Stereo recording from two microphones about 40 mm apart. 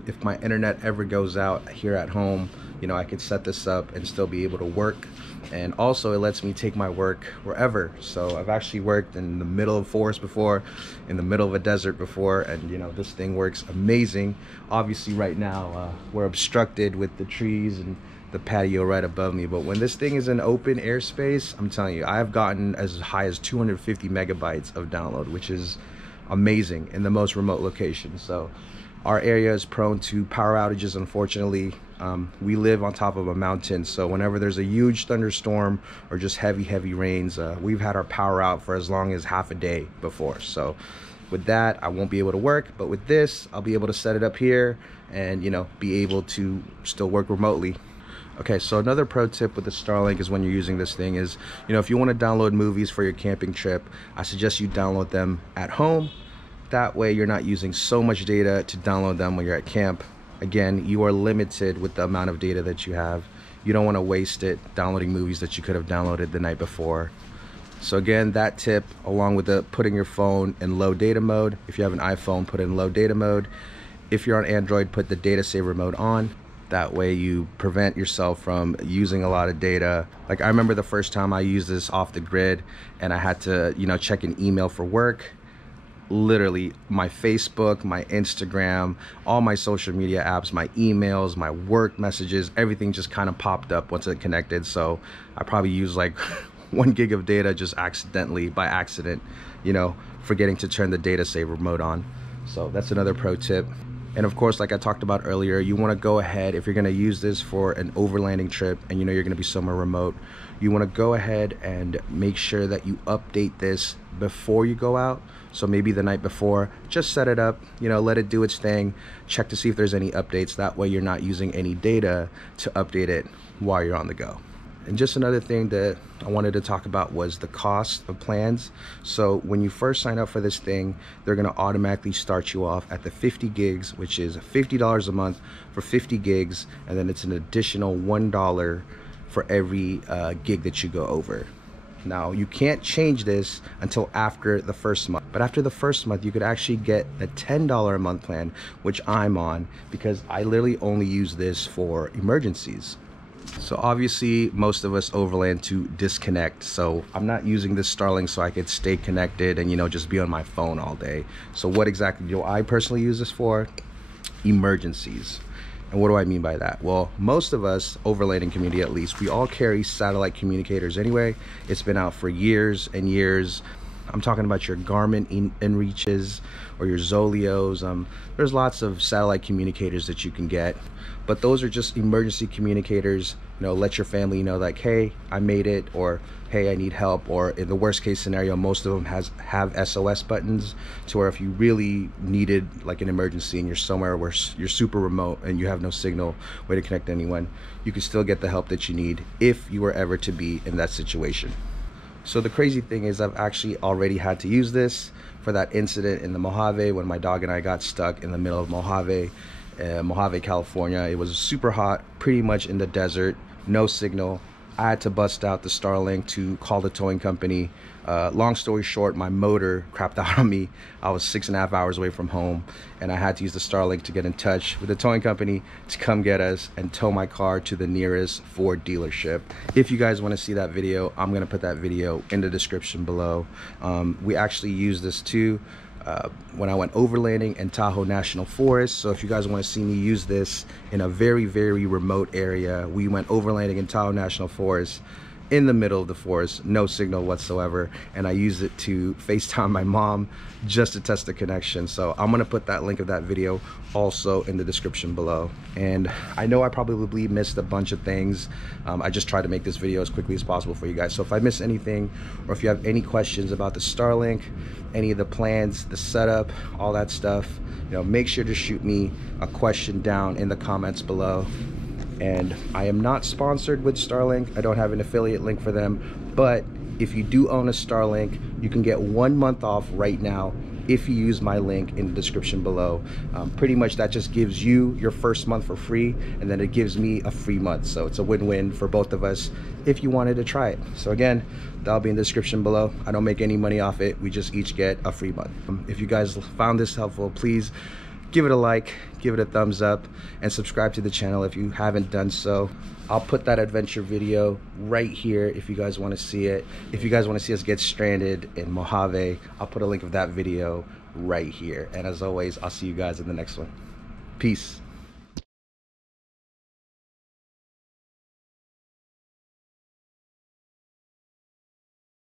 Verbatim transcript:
If my internet ever goes out here at home, you know, I could set this up and still be able to work. And also it lets me take my work wherever. So I've actually worked in the middle of forest before, in the middle of a desert before, and you know, this thing works amazing. Obviously right now uh, we're obstructed with the trees and the patio right above me, but when this thing is in open airspace, I'm telling you, I've gotten as high as two hundred fifty megabytes of download, which is amazing in the most remote locations. So our area is prone to power outages, unfortunately. Um, we live on top of a mountain, so whenever there's a huge thunderstorm or just heavy, heavy rains, uh, we've had our power out for as long as half a day before. So with that, I won't be able to work, but with this, I'll be able to set it up here and, you know, be able to still work remotely. Okay, so another pro tip with the Starlink is when you're using this thing is, you know, if you want to download movies for your camping trip, I suggest you download them at home. That way you're not using so much data to download them when you're at camp. Again, you are limited with the amount of data that you have. You don't want to waste it downloading movies that you could have downloaded the night before. So again, that tip, along with the putting your phone in low data mode. If you have an iPhone, put it in low data mode. If you're on Android, put the data saver mode on. That way you prevent yourself from using a lot of data. Like I remember the first time I used this off the grid and I had to, you know, check an email for work. Literally my Facebook, my Instagram, all my social media apps, my emails, my work messages, everything just kind of popped up once it connected. So I probably used like one gig of data just accidentally, by accident, you know, forgetting to turn the data saver mode on. So that's another pro tip. And of course, like I talked about earlier, you want to go ahead, if you're going to use this for an overlanding trip and you know you're going to be somewhere remote, you want to go ahead and make sure that you update this before you go out. So maybe the night before, just set it up, you know, let it do its thing, check to see if there's any updates. That way you're not using any data to update it while you're on the go. And just another thing that I wanted to talk about was the cost of plans. So when you first sign up for this thing, they're going to automatically start you off at the fifty gigs, which is fifty dollars a month for fifty gigs. And then it's an additional one dollar for every uh, gig that you go over. Now, you can't change this until after the first month. But after the first month, you could actually get a ten dollar a month plan, which I'm on because I literally only use this for emergencies. So obviously most of us overland to disconnect, so I'm not using this Starlink so I could stay connected and, you know, just be on my phone all day. So what exactly do I personally use this for? emergencies. And what do I mean by that? Well, most of us, overlanding community at least, we all carry satellite communicators anyway. It's been out for years and years. I'm talking about your Garmin inReaches or your Zolios. Um, there's lots of satellite communicators that you can get, but those are just emergency communicators. You know, let your family know like, hey, I made it, or hey, I need help, or in the worst case scenario, most of them has have S O S buttons to where if you really needed like an emergency and you're somewhere where you're super remote and you have no signal way to connect to anyone, you can still get the help that you need if you were ever to be in that situation. So the crazy thing is I've actually already had to use this for that incident in the Mojave when my dog and I got stuck in the middle of Mojave, uh, Mojave, California. It was super hot, pretty much in the desert, no signal. I had to bust out the Starlink to call the towing company. Uh, long story short, my motor crapped out on me. I was six and a half hours away from home, and I had to use the Starlink to get in touch with the towing company to come get us and tow my car to the nearest Ford dealership. If you guys want to see that video, I'm gonna put that video in the description below. Um, we actually use this too uh, when I went overlanding in Tahoe National Forest. So if you guys want to see me use this in a very, very remote area, we went overlanding in Tahoe National Forest, in the middle of the forest, no signal whatsoever, and I used it to FaceTime my mom just to test the connection. So I'm gonna put that link of that video also in the description below. And I know I probably missed a bunch of things. Um, I just tried to make this video as quickly as possible for you guys. So if I miss anything, or if you have any questions about the Starlink, any of the plans, the setup, all that stuff, you know, make sure to shoot me a question down in the comments below. And I am not sponsored with Starlink. I don't have an affiliate link for them, but if you do own a Starlink, you can get one month off right now if you use my link in the description below. Um, pretty much that just gives you your first month for free, and then it gives me a free month. So it's a win-win for both of us if you wanted to try it. So again, that'll be in the description below. I don't make any money off it. We just each get a free month. Um, if you guys found this helpful, please give it a like, give it a thumbs up, and subscribe to the channel if you haven't done so. I'll put that adventure video right here if you guys want to see it. If you guys want to see us get stranded in Mojave, I'll put a link of that video right here. And as always, I'll see you guys in the next one. Peace.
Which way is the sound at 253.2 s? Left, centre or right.
Centre.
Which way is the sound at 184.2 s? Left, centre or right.
Centre.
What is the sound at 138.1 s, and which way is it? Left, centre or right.
Speech, right.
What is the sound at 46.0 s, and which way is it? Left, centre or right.
Speech, centre.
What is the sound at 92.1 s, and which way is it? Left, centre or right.
Speech, right.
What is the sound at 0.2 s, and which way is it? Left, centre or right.
Speech, centre.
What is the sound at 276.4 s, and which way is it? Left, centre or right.
Speech, centre.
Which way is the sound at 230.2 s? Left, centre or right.
Centre.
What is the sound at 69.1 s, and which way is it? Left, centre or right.
Speech, right.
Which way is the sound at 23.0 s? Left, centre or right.
Right.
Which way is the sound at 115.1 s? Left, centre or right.
Right.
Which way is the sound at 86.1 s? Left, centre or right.
Right.